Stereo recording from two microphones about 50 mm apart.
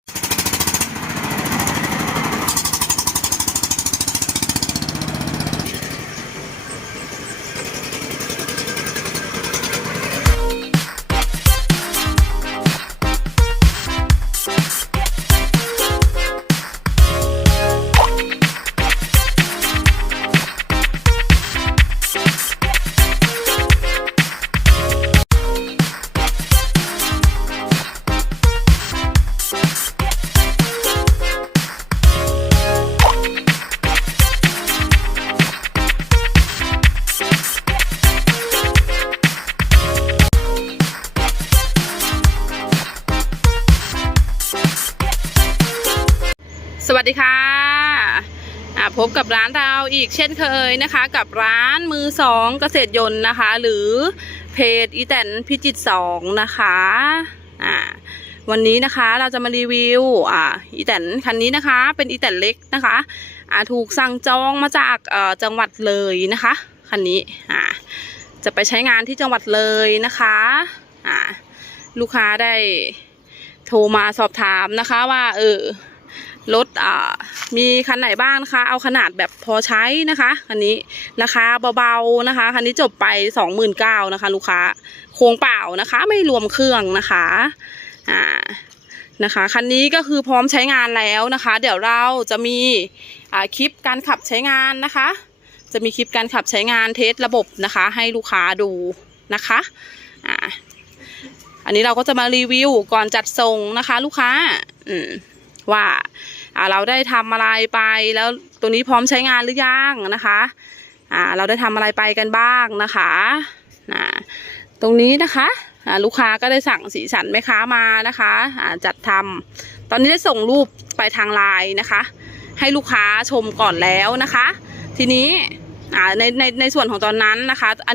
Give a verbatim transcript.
สวัสดีค่ะพบกับร้านเราอีกเช่นเคยนะคะกับร้านมือสองเกษตรยนต์นะคะหรือเพจอีแตนพิจิตรสองนะคะอ่าวันนี้นะคะเราจะมารีวิวอ่าอีแตนคันนี้นะคะเป็นอีแตนเล็กนะคะอ่าถูกสั่งจองมาจากเอ่อจังหวัดเลยนะคะคันนี้อ่าจะไปใช้งานที่จังหวัดเลยนะคะอ่าลูกค้าได้โทรมาสอบถามนะคะว่าเออรถอ่ามีคันไหนบ้างนะคะเอาขนาดแบบพอใช้นะคะคันนี้ราคาเบาๆนะคะคันนี้จบไป สองหมื่นเก้าพัน นะคะลูกค้าโครงเปล่านะคะไม่รวมเครื่องนะคะอ่านะคะคันนี้ก็คือพร้อมใช้งานแล้วนะคะเดี๋ยวเราจะมีอ่าคลิปการขับใช้งานนะคะจะมีคลิปการขับใช้งานเทสระบบนะคะให้ลูกค้าดูนะคะอ่าอันนี้เราก็จะมารีวิวก่อนจัดส่งนะคะลูกค้าอืมว่าอ่าเราได้ทำอะไรไปแล้วตัวนี้พร้อมใช้งานหรือยังนะคะอ่าเราได้ทำอะไรไปกันบ้างนะคะอ่าตรงนี้นะคะอ่าลูกค้าก็ได้สั่งสีสันแม่ค้ามานะคะอ่าจัดทำตอนนี้ได้ส่งรูปไปทางไลน์นะคะให้ลูกค้าชมก่อนแล้วนะคะทีนี้อ่าในในในส่วนของตอนนั้นนะคะ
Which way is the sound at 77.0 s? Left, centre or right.
Right.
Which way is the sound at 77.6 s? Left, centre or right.
Right.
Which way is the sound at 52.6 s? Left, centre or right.
Right.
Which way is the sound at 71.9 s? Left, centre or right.
Right.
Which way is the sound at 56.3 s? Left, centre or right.
Right.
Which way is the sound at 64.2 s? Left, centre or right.
Right.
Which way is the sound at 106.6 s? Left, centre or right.
Right.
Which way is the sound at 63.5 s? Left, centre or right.
Right.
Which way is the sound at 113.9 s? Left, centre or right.
Right.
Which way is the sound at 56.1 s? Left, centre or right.
Right.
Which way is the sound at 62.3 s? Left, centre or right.
Right.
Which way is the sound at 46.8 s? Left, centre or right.
Centre.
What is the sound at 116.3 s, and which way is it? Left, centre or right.
A woman's voice, right.